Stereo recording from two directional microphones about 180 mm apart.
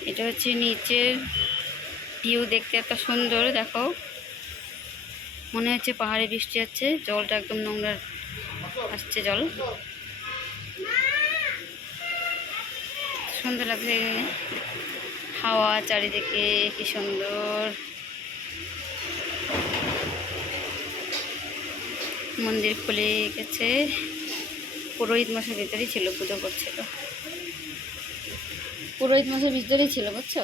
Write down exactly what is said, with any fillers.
এটা হচ্ছে নিচের ভিউ, দেখতে এত সুন্দর। দেখো মনে হচ্ছে পাহাড়ে বৃষ্টি হচ্ছে, জলটা একদম নোংরা আসছে জল, সুন্দর লাগছে। হাওয়া চারিদিকে কি সুন্দর। মন্দির খুলে গেছে, পুরোহিত মাসের ভিতরেই ছিল, পুজো করছিল। পুরোহিত মাসের ভিতরেই ছিল, বুঝছো।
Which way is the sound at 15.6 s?
5° right (ahead or behind).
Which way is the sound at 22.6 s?
Centre (ahead or behind).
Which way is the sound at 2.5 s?
5° right (ahead or behind).